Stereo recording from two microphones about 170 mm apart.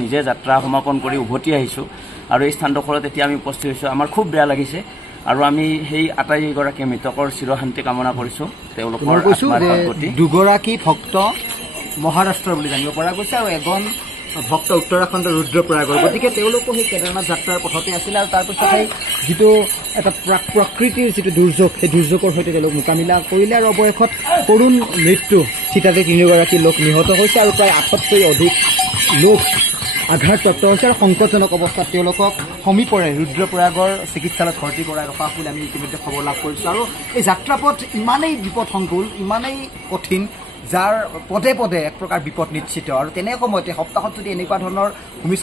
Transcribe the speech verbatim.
নিজে যাত্ৰা সমাপন কৰি উভতি আহিছোঁ আৰু এই স্থানডোখৰত এতিয়া আমি উপস্থিত হৈছোঁ। আমাৰ খুব বেয়া লাগিছে আৰু আমি সেই আটাইগৰাকী মৃতকৰ চিৰশান্তি কামনা কৰিছোঁ। তেওঁলোকৰ দুগৰাকী ভক্ত মহাৰাষ্ট্ৰৰ বুলি জানিব পৰা গৈছে আৰু এজন ভক্ত উত্তৰাখণ্ডৰ ৰুদ্ৰপ্ৰয়াগৰ। গতিকে তেওঁলোকো সেই কেদাৰনাথ যাত্ৰাৰ পথতে আছিল আৰু তাৰপিছত সেই যিটো এটা প্ৰকৃতিৰ যিটো দুৰ্যোগ, সেই দুৰ্যোগৰ সৈতে তেওঁলোক মোকাবিলা কৰিলে আৰু অৱশেষত কৰুণ মৃত্যু। থিতাতে তিনিগৰাকী লোক নিহত হৈছে আৰু প্ৰায় আঠতকৈ অধিক লোক আঘাতপ্ৰাপ্ত হৈছে আৰু সংকটজনক অৱস্থাত তেওঁলোকক সমীপৰে ৰুদ্ৰপ্ৰয়াগৰ চিকিৎসালয়ত ভৰ্তি কৰাই ৰখা বুলি আমি ইতিমধ্যে খবৰ লাভ কৰিছোঁ। আৰু এই যাত্ৰাপথ ইমানেই বিপদসংকুল, ইমানেই কঠিন, যাৰ পদে পদে এক প্ৰকাৰ বিপদ নিশ্চিত আৰু তেনে সময়তে সপ্তাহত যদি এনেকুৱা ধৰণৰ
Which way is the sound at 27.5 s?
40° right (ahead or behind).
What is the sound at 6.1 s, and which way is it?
Speech, 10° left (ahead or behind).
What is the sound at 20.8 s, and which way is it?
Speech, 45° right (ahead or behind).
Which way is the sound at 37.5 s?
20° left (ahead or behind).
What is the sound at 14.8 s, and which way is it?
Speech, centre (ahead or behind).